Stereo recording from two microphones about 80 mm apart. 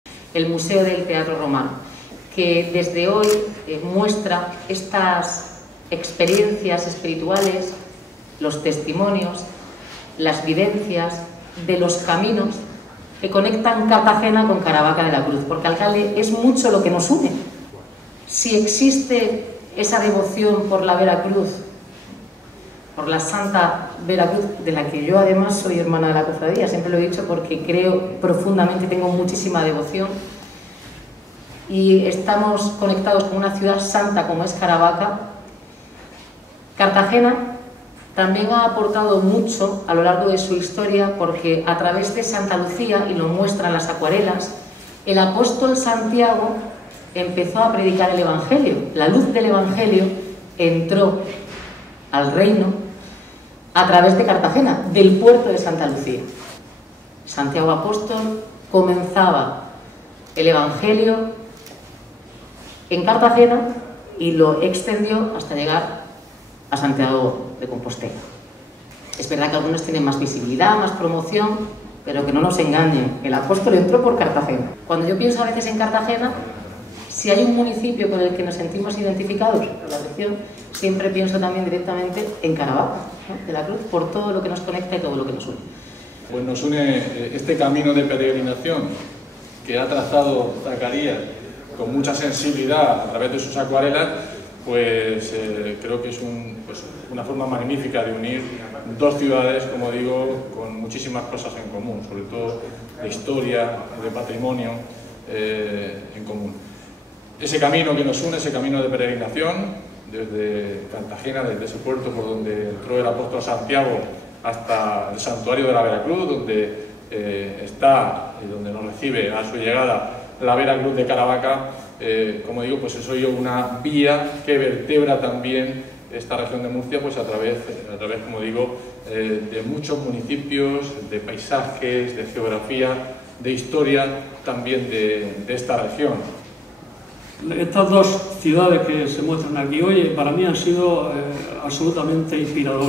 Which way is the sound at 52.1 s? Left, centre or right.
Left.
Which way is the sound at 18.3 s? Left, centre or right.
Left.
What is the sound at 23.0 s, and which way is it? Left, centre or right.
Speech, left.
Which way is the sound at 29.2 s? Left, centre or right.
Left.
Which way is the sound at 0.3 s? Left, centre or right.
Left.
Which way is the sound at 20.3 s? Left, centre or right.
Left.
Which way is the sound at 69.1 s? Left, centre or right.
Left.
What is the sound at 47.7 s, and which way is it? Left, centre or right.
Speech, left.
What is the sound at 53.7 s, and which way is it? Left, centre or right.
Speech, left.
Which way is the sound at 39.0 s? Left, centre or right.
Left.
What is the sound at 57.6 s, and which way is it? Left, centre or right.
Speech, left.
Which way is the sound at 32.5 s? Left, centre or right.
Left.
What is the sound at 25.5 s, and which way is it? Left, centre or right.
Speech, left.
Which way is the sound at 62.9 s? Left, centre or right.
Left.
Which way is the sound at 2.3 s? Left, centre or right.
Left.